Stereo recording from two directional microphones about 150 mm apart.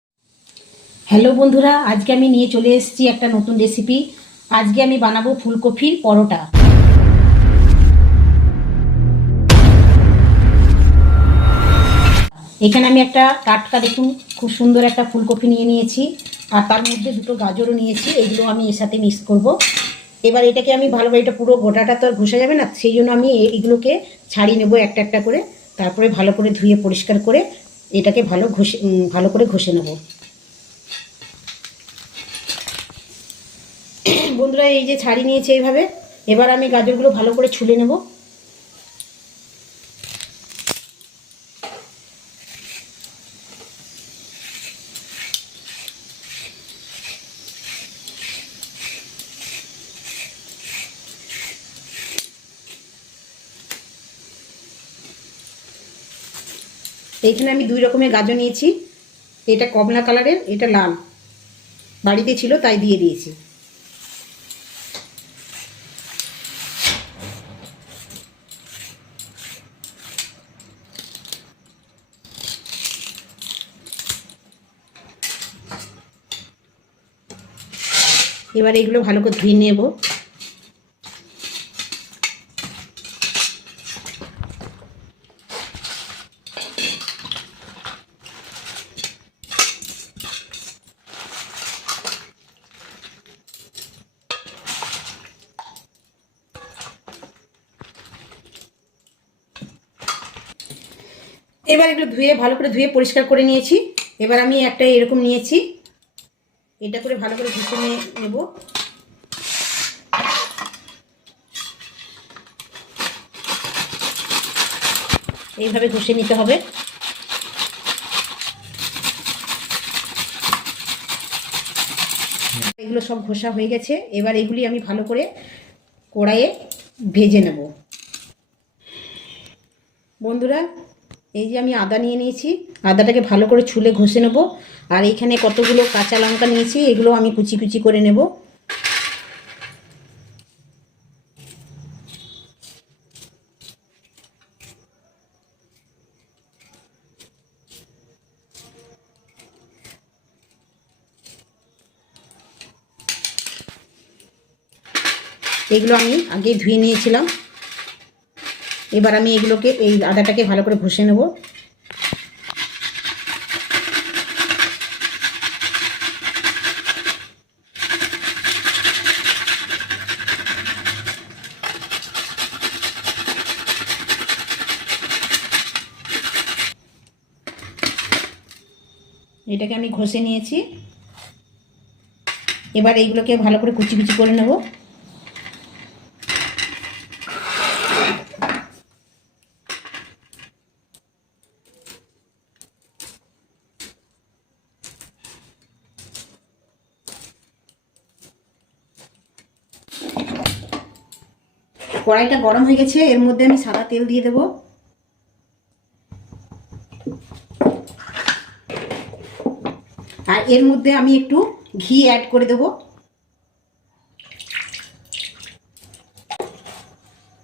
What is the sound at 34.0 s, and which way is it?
A woman's voice, 60° left (ahead or behind).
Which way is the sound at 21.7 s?
55° left (ahead or behind).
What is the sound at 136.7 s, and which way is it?
Speech, 60° left (ahead or behind).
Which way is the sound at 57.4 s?
85° left.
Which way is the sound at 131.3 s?
65° left (ahead or behind).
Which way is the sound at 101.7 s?
70° left (ahead or behind).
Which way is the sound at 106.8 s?
75° left (ahead or behind).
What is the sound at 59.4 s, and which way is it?
A woman's voice, 90° left.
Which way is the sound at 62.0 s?
80° left.